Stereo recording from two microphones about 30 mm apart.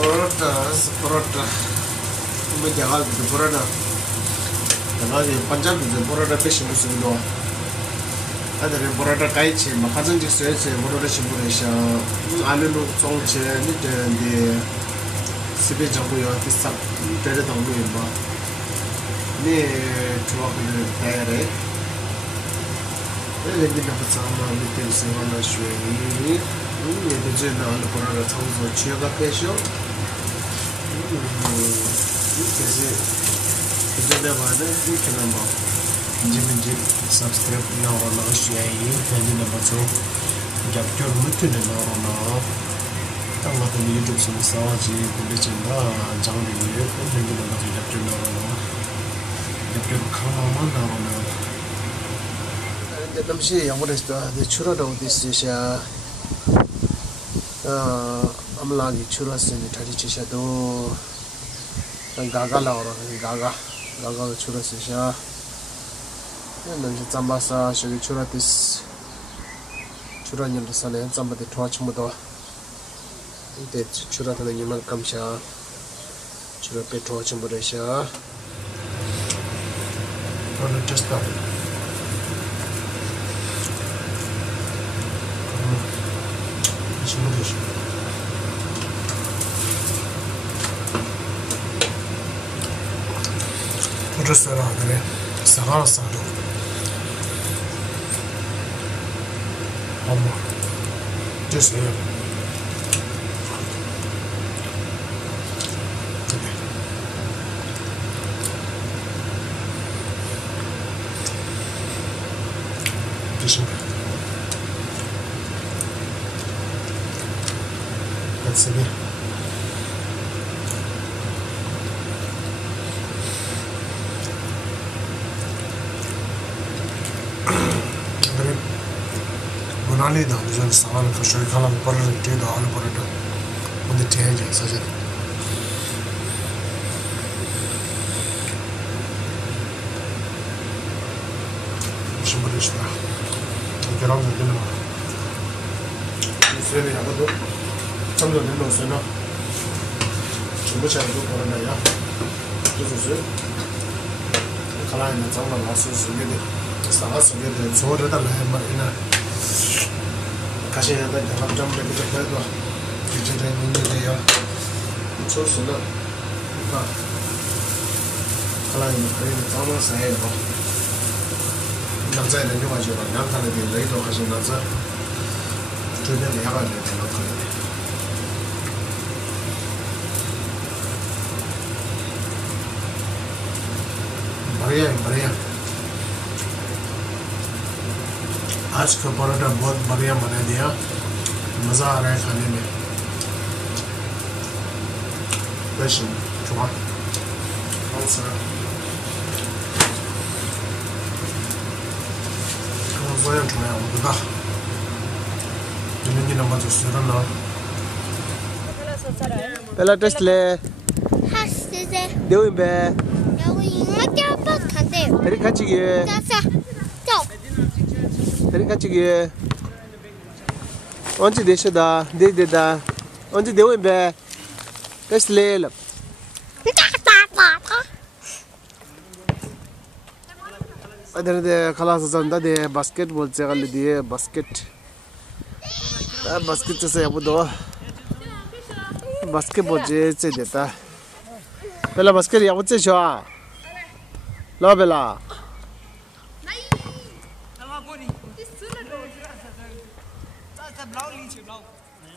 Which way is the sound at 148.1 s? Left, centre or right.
Centre.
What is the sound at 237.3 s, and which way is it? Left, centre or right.
Speech, centre.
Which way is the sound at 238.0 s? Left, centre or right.
Centre.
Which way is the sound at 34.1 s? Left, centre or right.
Centre.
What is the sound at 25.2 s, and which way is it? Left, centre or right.
Speech, centre.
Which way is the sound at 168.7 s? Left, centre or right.
Centre.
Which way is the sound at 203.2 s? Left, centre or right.
Centre.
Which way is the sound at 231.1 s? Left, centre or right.
Centre.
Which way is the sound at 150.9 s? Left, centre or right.
Centre.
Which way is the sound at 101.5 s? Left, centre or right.
Centre.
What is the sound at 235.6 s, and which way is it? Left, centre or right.
Goat, left.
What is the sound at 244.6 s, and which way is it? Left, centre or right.
A man's voice, centre.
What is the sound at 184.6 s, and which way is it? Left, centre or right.
Speech, centre.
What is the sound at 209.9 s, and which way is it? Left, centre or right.
Speech, centre.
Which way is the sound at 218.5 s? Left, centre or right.
Centre.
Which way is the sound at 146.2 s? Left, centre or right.
Centre.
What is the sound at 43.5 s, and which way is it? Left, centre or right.
Speech, centre.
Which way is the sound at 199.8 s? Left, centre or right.
Centre.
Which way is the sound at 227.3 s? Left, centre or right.
Right.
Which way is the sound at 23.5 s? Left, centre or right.
Centre.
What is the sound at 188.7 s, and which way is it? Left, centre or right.
Speech, centre.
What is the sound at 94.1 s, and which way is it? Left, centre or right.
A man's voice, centre.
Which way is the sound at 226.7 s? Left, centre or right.
Right.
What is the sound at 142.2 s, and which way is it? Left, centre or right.
Vehicle, centre.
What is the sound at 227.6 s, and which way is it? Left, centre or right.
Quack, centre.